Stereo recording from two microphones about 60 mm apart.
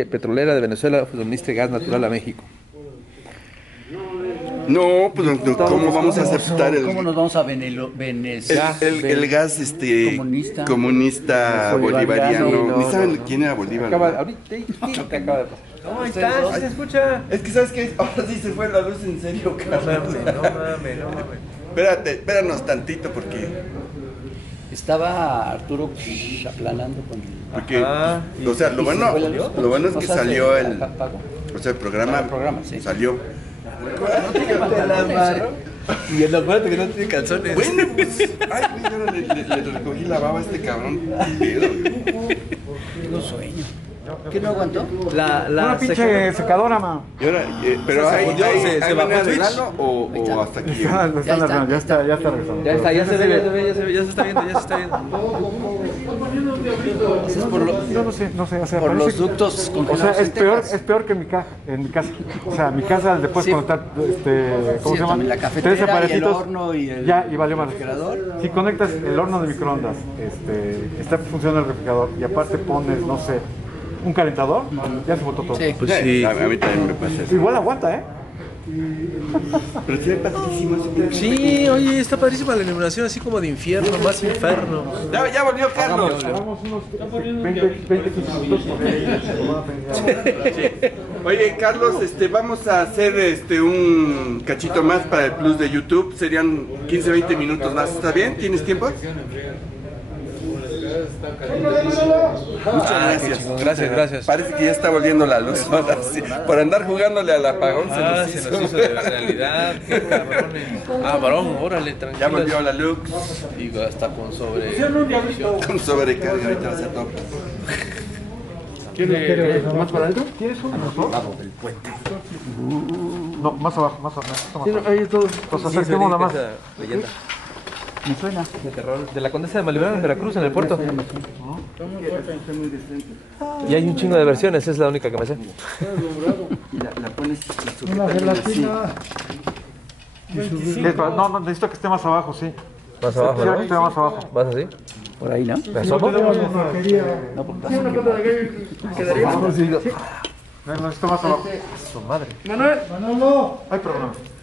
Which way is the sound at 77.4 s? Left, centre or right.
Right.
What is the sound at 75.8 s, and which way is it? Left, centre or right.
Speech, centre.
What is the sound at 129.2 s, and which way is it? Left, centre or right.
Speech, centre.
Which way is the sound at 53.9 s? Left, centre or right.
Left.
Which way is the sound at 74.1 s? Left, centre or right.
Right.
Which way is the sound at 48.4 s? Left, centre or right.
Centre.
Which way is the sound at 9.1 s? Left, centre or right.
Centre.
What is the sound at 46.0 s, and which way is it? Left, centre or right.
Speech, centre.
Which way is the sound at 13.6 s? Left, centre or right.
Right.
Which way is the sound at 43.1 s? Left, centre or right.
Centre.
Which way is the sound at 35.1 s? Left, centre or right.
Centre.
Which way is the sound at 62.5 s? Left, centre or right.
Right.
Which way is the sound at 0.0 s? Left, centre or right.
Centre.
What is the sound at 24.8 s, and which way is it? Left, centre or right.
Speech, right.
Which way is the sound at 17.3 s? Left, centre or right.
Centre.